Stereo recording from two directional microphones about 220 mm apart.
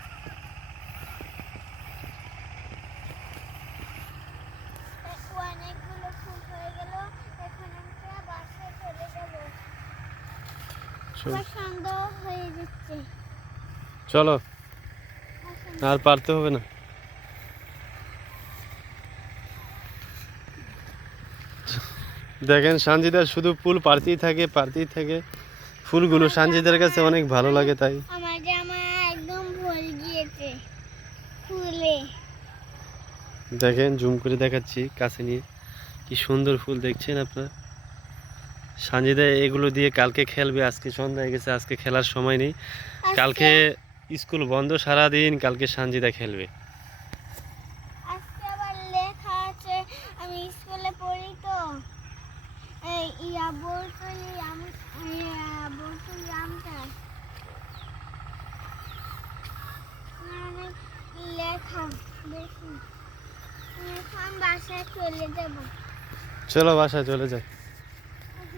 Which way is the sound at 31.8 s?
30° left (ahead or behind).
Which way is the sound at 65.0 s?
25° left (ahead or behind).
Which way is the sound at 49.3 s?
5° left (ahead or behind).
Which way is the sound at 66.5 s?
Centre (ahead or behind).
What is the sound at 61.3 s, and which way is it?
A child's voice, 20° left (ahead or behind).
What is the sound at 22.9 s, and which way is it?
Speech, 5° left (ahead or behind).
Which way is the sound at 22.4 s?
5° left (ahead or behind).